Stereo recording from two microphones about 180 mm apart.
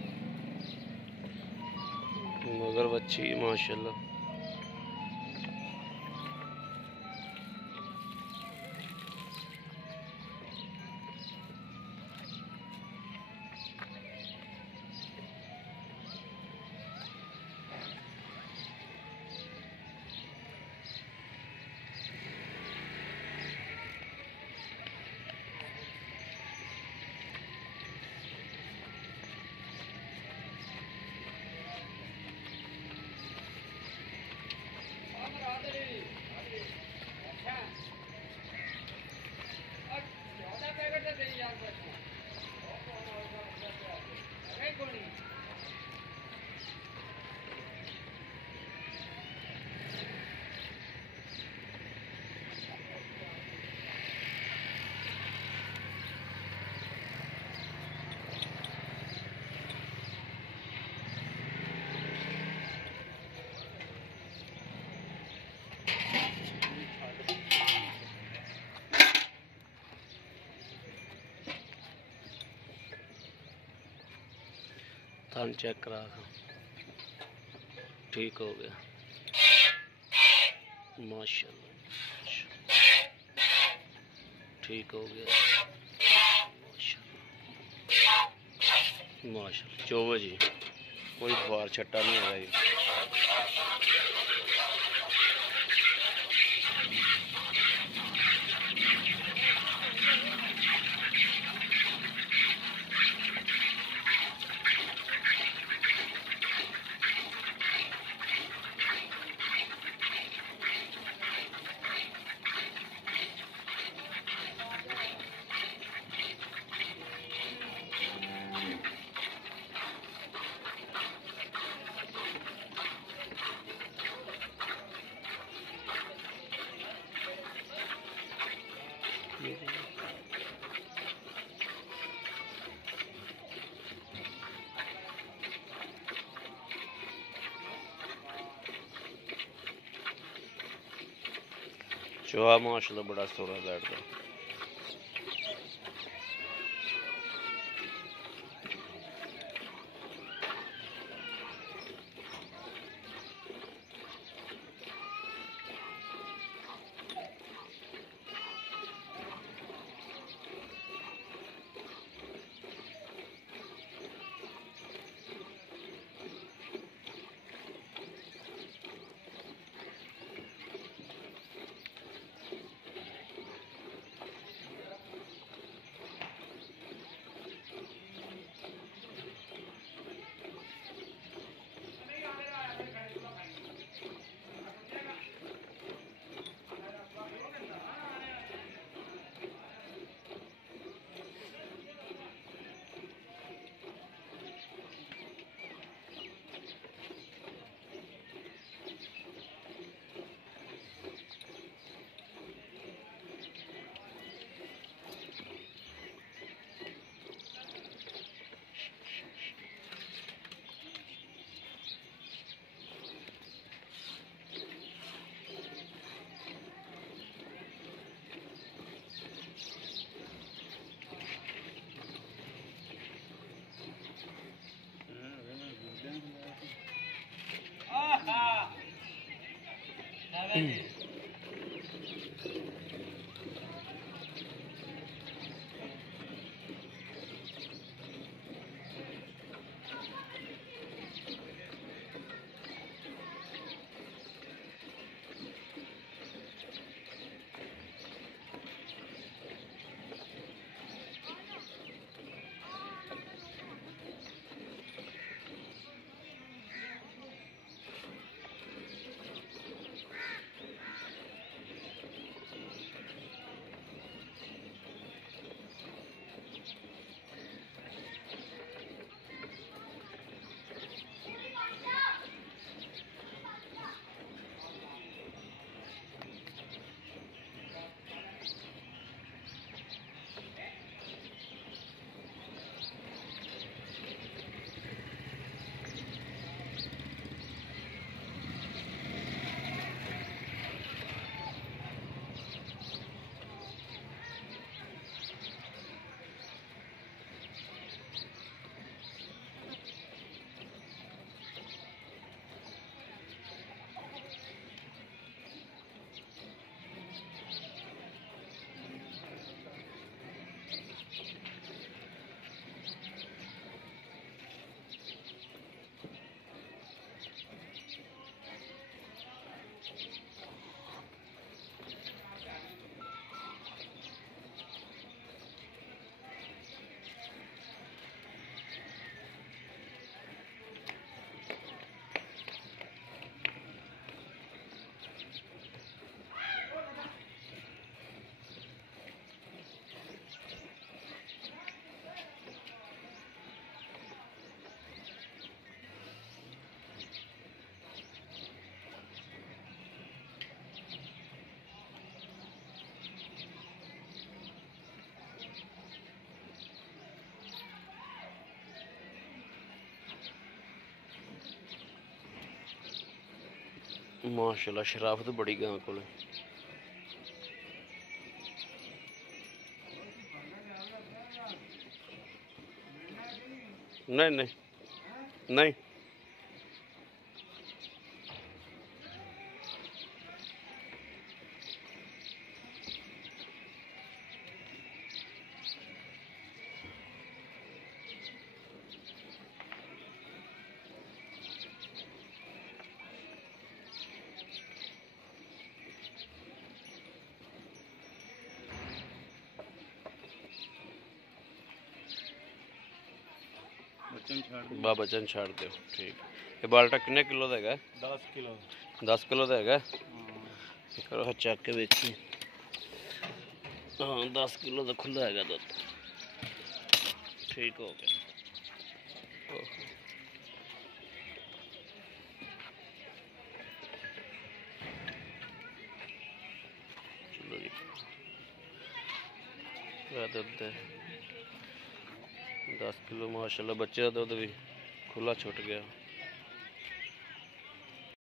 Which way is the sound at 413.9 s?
Centre (ahead or behind).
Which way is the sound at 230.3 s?
40° right (ahead or behind).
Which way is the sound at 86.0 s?
5° left (ahead or behind).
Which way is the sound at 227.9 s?
35° right (ahead or behind).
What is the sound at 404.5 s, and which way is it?
Speech, 5° right (ahead or behind).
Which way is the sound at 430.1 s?
5° left (ahead or behind).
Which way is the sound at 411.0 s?
Centre (ahead or behind).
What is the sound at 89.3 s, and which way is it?
Speech, 5° left (ahead or behind).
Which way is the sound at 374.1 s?
5° right (ahead or behind).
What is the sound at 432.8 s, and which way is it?
Speech, 5° left (ahead or behind).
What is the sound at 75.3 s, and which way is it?
Speech, 10° left (ahead or behind).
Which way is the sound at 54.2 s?
45° right (ahead or behind).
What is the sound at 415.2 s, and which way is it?
Speech, 5° left (ahead or behind).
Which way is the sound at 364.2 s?
Centre (ahead or behind).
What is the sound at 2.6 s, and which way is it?
Speech, 5° right (ahead or behind).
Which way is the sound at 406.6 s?
Centre (ahead or behind).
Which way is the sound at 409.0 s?
5° left (ahead or behind).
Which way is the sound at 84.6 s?
5° left (ahead or behind).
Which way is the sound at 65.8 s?
45° right (ahead or behind).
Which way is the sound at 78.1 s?
5° left (ahead or behind).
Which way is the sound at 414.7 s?
10° left (ahead or behind).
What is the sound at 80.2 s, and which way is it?
Owl, centre (ahead or behind).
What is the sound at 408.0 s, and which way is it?
Speech, 30° right (ahead or behind).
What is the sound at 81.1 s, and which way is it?
Speech, 5° left (ahead or behind).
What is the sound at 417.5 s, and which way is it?
Speech, 5° left (ahead or behind).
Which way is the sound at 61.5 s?
40° left (ahead or behind).